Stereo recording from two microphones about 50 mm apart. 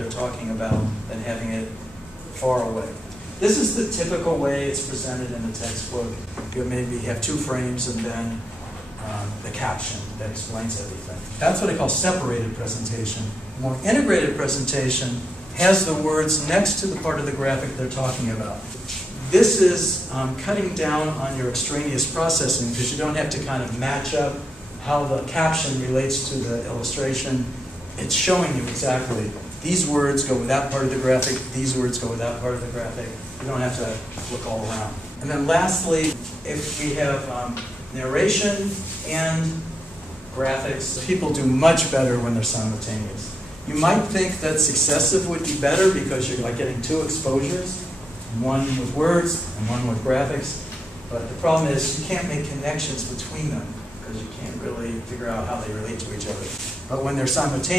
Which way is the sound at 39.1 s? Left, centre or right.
Centre.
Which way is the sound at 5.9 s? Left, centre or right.
Centre.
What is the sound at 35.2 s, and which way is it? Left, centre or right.
A man's voice, centre.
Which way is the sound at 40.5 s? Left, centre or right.
Centre.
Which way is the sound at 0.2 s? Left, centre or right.
Centre.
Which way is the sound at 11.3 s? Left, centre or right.
Centre.